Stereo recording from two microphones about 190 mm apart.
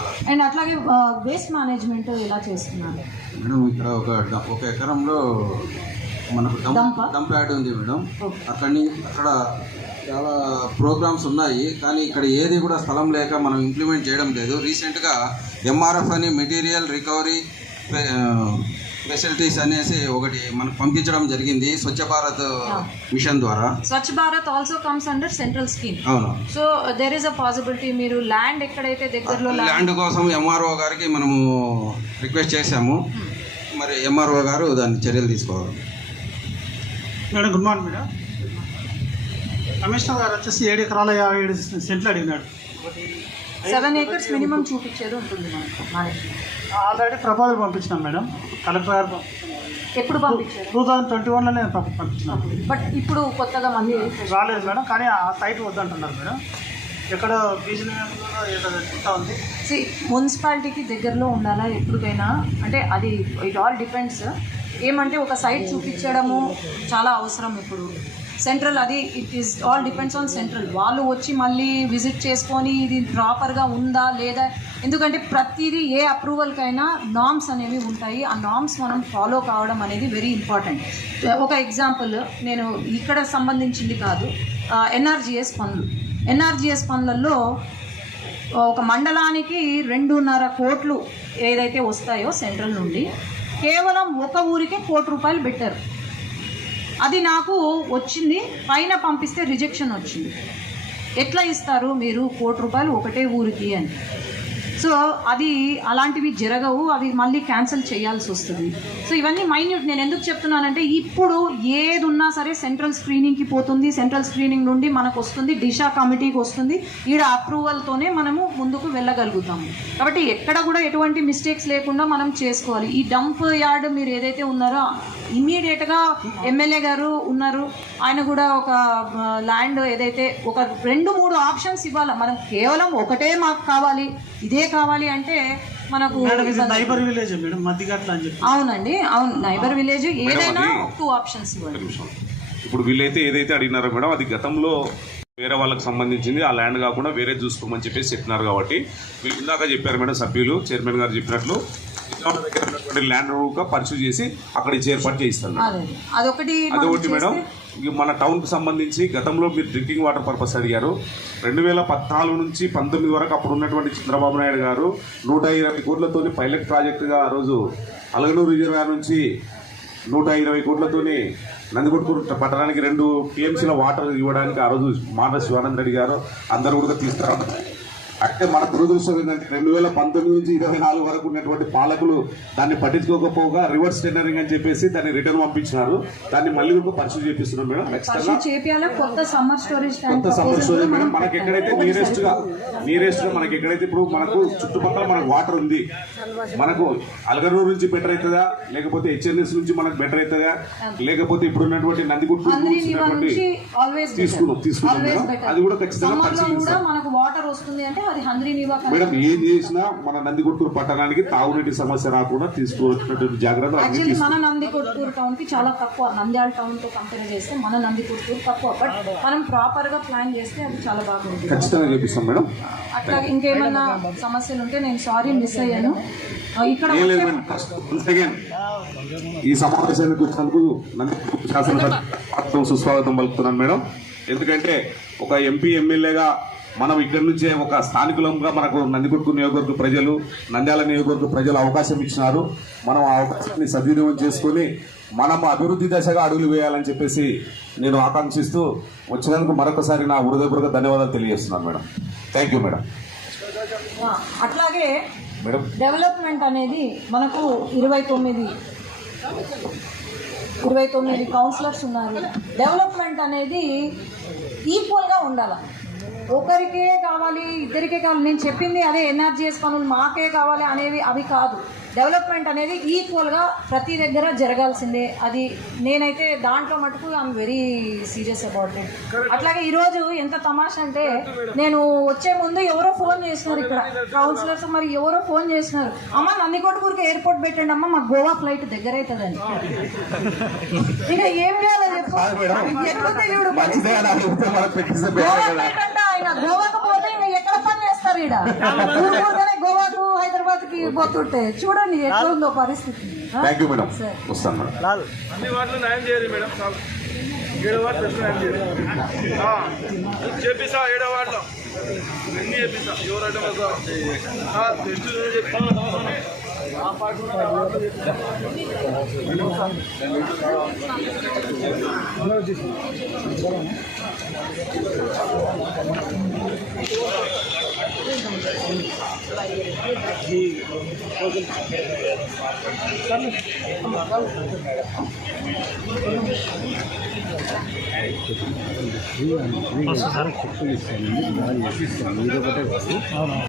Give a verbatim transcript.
And అట్లాగే waste management ఎలా చేస్తున్నారు మేడం? ఇక్కడ ఒక ఒక ఎకరంలో మనకు డంప్ యార్డ్ ఉంది మేడం. అక్కడి అక్కడ చాలా ప్రోగ్రామ్స్ ఉన్నాయి, కానీ ఇక్కడ ఏది కూడా స్థలం లేక మనం ఇంప్లిమెంట్ చేయడం లేదు. రీసెంట్గా ఎంఆర్ఎఫ్ అని మెటీరియల్ రికవరీ ఫెసిలిటీస్ అనేసి ఒకటి మనకు పంపించడం జరిగింది స్వచ్ఛ భారత్ మిషన్ ద్వారా. Swachh Bharat also comes under central scheme. అవును. So there is a possibility మీరు ల్యాండ్ ఎక్కడైతే దగ్గరలో ల్యాండ్ కోసం ఎంఆర్ఓ గారికి మనము రిక్వెస్ట్ చేశాము. మరి ఎంఆర్ఓ గారు దాన్ని చర్యలు తీసుకోవాలి. Madam good morning madam. Commissioner గారు వచ్చేసి ఏడు ఎకరాల యాభై ఏడు సెంట్లు అడిగినాడు. సెవెన్ ఏకర్స్ మినిమం చూపించేది ఉంటుంది మనకు. ఆల్రెడీ ప్రపోజల్ పంపించినాం మేడం, కలెక్టర్ గారు. ఎప్పుడు పంపించారు? Two thousand twenty వన్లోనే పంపించినాం. బట్ ఇప్పుడు కొత్తగా మళ్ళీ రాలేదు మేడం, కానీ ఆ సైట్ వద్దంటున్నారు మేడం. ఎక్కడ బీజీలో ఉంది. సి మున్సిపాలిటీకి దగ్గరలో ఉండాలా ఎప్పుడైనా అంటే అది ఇట్ ఆల్ డిపెండ్స్. ఏమంటే ఒక సైట్ చూపించడము చాలా అవసరం. ఇప్పుడు సెంట్రల్ అది it is all depends on central. వాళ్ళు వచ్చి మళ్ళీ విజిట్ చేసుకొని ఇది ప్రాపర్గా ఉందా లేదా, ఎందుకంటే ప్రతిదీ ఏ అప్రూవల్కైనా నామ్స్ అనేవి ఉంటాయి. ఆ నామ్స్ మనం ఫాలో కావడం అనేది వెరీ ఇంపార్టెంట్. ఒక ఎగ్జాంపుల్ నేను ఇక్కడ సంబంధించింది కాదు, ఎన్ఆర్జిఎస్ పనులు. ఎన్ఆర్జిఎస్ పనులలో ఒక మండలానికి రెండున్నర కోట్లు ఏదైతే వస్తాయో సెంట్రల్ నుండి కేవలం ఒక ఊరికే కోటి రూపాయలు పెట్టారు. అది నాకు వచ్చింది, పైన పంపిస్తే రిజెక్షన్ వచ్చింది. ఎట్లా ఇస్తారు మీరు కోటి రూపాయలు ఒకటే ఊరికి అని? సో అది అలాంటివి జరగవు, అవి మళ్ళీ క్యాన్సిల్ చేయాల్సి వస్తుంది. సో ఇవన్నీ మైన్యూట్. నేను ఎందుకు చెప్తున్నానంటే ఇప్పుడు ఏది ఉన్నా సరే సెంట్రల్ స్క్రీనింగ్కి పోతుంది, సెంట్రల్ స్క్రీనింగ్ నుండి మనకు వస్తుంది, దిశా కమిటీకి వస్తుంది, ఈడ అప్రూవల్తోనే మనము ముందుకు వెళ్ళగలుగుతాము. కాబట్టి ఎక్కడ కూడా ఎటువంటి మిస్టేక్స్ లేకుండా మనం చేసుకోవాలి. ఈ డంప్ యార్డ్ మీరు ఏదైతే ఉన్నారో ఇమ్మీడియట్గా ఎమ్మెల్యే గారు ఉన్నారు, ఆయన కూడా ఒక ల్యాండ్ ఏదైతే ఒక రెండు మూడు ఆప్షన్స్ ఇవ్వాలి. మనం కేవలం ఒకటే మాకు కావాలి ఇదే కావాలి అంటే మనకు నైబర్ విలేజ్ మేడం మధ్యగట్ల అని చెప్పి. అవునండి, అవును నైబర్ విలేజ్. ఏదైనా టూ ఆప్షన్స్ ఇవ్వండి. ఇప్పుడు వీళ్ళైతే ఏదైతే అడిగినారో మేడం అది గతంలో వేరే వాళ్ళకి సంబంధించింది, ఆ ల్యాండ్ కాకుండా వేరే చూసుకోమని చెప్పేసి చెప్పినారు. కాబట్టి వీళ్ళు ఇందాక చెప్పారు మేడం సభ్యులు చైర్మన్ గారు చెప్పినట్లు దగ్గర ఉన్నటువంటి ల్యాండ్ పర్చూ చేసి అక్కడ ఏర్పాటు చేయిస్తాను. అదొకటి అదొకటి మేడం. మన టౌన్కి సంబంధించి గతంలో మీరు డ్రింకింగ్ వాటర్ పర్పస్ అడిగారు. రెండు వేల పద్నాలుగు నుంచి పంతొమ్మిది వరకు అప్పుడు ఉన్నటువంటి చంద్రబాబు నాయుడు గారు నూట ఇరవై కోట్లతో పైలట్ ప్రాజెక్టుగా ఆ రోజు అలగనూరు రిజర్వాయర్ నుంచి నూట ఇరవై కోట్లతోని నందికొట్కూరు పట్టణానికి రెండు టీఎంసీల వాటర్ ఇవ్వడానికి ఆ రోజు మానవ శివానంద రెడ్డి గారు అందరూ కూడా తీసుకురావడం అంటే మన దురదృష్టం ఏంటంటే రెండు వేల పంతొమ్మిది నుంచి ఇరవై నాలుగు వరకు ఉన్నటువంటి పాలకులు దాన్ని పట్టించుకోకపోగా రివర్స్ టెండరింగ్ అని చెప్పేసి దాన్ని రిటర్న్ పంపించినారు. దాన్ని మళ్ళీ ఒక పరిశీలి చేపిస్తున్నాం మేడం. కొత్త సమ్మర్ స్టోరేజ్ కొత్త సమ్మర్ స్టోరేజ్ మేడం మనకి ఎక్కడైతే నియరెస్ట్ గా నియరెస్ట్ గా మనకి ఎక్కడైతే ఇప్పుడు మనకు చుట్టుపక్కల మనకు వాటర్ ఉంది, మనకు అలగనూరు నుంచి బెటర్ అవుతుందా, లేకపోతే హెచ్ఎన్ఎస్ నుంచి మనకు బెటర్ అవుతుందా, లేకపోతే ఇప్పుడు ఉన్నటువంటి నందిగుట్టు తీసుకున్నాం తీసుకున్నాం మేడం. అది కూడా ఖచ్చితంగా పరిశీలిస్తాం మేడం. ఏం చేసినా మన నందికొట్కూరు పట్టణానికి తాగునీటి సమస్య రాకుండా తీసుకోవాల్సినటువంటి జాగ్రత్తలు మన నందికొట్కూరు టౌన్ కి చాలా తక్కువ, నంద్యాల టౌన్ తో కంపేర్ చేస్తే మన నందికొట్కూరు తక్కువ. బట్ మనం ప్రాపర్ గా ప్లాన్ చేస్తే అది చాలా బాగుంటుంది. ఖచ్చితంగా చేపిస్తాం మేడం. అట్లా ఇంకేమన్నా సమస్యలు ఉంటే నేను సారీ మిస్ అయ్యాను. ఇక్కడ ఈ సమావేశానికి వచ్చినందుకు శాసనసభ సుస్వాగతం పలుకుతున్నాను మేడం. ఎందుకంటే ఒక ఎంపీ ఎమ్మెల్యేగా మనం ఇక్కడి నుంచే ఒక స్థానికులంగా మనకు నందికొట్కూరు నియోజకవర్గ ప్రజలు, నంద్యాల నియోజకవర్గ ప్రజలు అవకాశం ఇచ్చినారు. మనం ఆ అవకాశాన్ని సద్వినియోగం చేసుకుని మనం అభివృద్ధి దశగా అడుగులు వేయాలని చెప్పేసి నేను ఆకాంక్షిస్తూ వచ్చినందుకు మరొకసారి నా హృదయపూర్వక ధన్యవాదాలు తెలియజేస్తున్నాను మేడం. Thank you madam. అట్లాగే డెవలప్మెంట్ అనేది మనకు ఇరవై తొమ్మిది ఇరవై తొమ్మిది కౌన్సిలర్స్ ఉన్నారు. డెవలప్మెంట్ అనేది ఈక్వల్గా ఉండాలి. ఒకరికే కావాలి, ఇద్దరికే కావాలి, నేను చెప్పింది అదే ఎన్ఆర్జీఎస్ పనులు మాకే కావాలి అనేవి అవి కాదు. డెవలప్మెంట్ అనేది ఈక్వల్గా ప్రతి దగ్గర జరగాల్సిందే. అది నేనైతే దాంట్లో మటుకు I'm very serious about it. అట్లాగే ఈరోజు ఎంత తమాషా అంటే, నేను వచ్చే ముందు ఎవరో ఫోన్ చేసినారు, ఇక్కడ కౌన్సిలర్స్ మరి ఎవరో ఫోన్ చేసినారు, అమ్మ నందికొట్కూరుకి ఎయిర్పోర్ట్ పెట్టండి అమ్మ, మాకు గోవా ఫ్లైట్ దగ్గర అవుతుందని. ఇక ఏం చేయాలో చెప్పు, ఎట్లా తెలియడు ఆయన గోవాకు పోతే ఇంకా ఎక్కడ పని చేస్తారు, ఇక్కడ గోవాకు హైదరాబాద్ కి పోతుంటే చూడండి ఎట్లా ఉందో పరిస్థితి. సార్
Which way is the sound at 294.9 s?
25° right (ahead or behind).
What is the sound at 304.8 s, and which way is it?
Speech, 15° left (ahead or behind).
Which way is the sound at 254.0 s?
30° right (ahead or behind).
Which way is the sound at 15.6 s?
25° right (ahead or behind).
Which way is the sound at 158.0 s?
15° right (ahead or behind).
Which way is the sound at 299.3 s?
30° right (ahead or behind).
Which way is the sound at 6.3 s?
30° right (ahead or behind).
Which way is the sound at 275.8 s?
40° right (ahead or behind).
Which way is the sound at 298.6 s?
5° right (ahead or behind).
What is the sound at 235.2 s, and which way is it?
A man's voice, 20° right (ahead or behind).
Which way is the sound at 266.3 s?
20° right (ahead or behind).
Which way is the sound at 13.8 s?
25° right (ahead or behind).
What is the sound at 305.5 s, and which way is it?
Speech, centre (ahead or behind).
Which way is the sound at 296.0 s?
25° right (ahead or behind).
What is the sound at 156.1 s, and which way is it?
A man's voice, 25° right (ahead or behind).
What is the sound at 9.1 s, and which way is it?
A woman's voice, 30° right (ahead or behind).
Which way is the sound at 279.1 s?
35° right (ahead or behind).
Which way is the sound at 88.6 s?
25° right (ahead or behind).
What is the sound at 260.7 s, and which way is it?
A woman's voice, 30° right (ahead or behind).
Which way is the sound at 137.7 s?
25° right (ahead or behind).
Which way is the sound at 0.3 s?
30° right (ahead or behind).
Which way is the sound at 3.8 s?
30° right (ahead or behind).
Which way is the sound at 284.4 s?
35° right (ahead or behind).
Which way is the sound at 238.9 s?
30° right (ahead or behind).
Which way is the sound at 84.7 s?
25° right (ahead or behind).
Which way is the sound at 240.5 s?
30° right (ahead or behind).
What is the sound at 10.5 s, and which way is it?
A man's voice, 30° right (ahead or behind).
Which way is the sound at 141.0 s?
30° right (ahead or behind).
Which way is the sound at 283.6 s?
20° right (ahead or behind).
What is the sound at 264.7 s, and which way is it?
A woman's voice, 30° right (ahead or behind).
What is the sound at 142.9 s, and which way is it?
Speech, 10° right (ahead or behind).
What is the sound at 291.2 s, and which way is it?
A woman's voice, 45° right (ahead or behind).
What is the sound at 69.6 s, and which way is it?
A woman's voice, 25° right (ahead or behind).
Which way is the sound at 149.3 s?
15° right (ahead or behind).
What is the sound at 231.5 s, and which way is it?
A man's voice, 25° right (ahead or behind).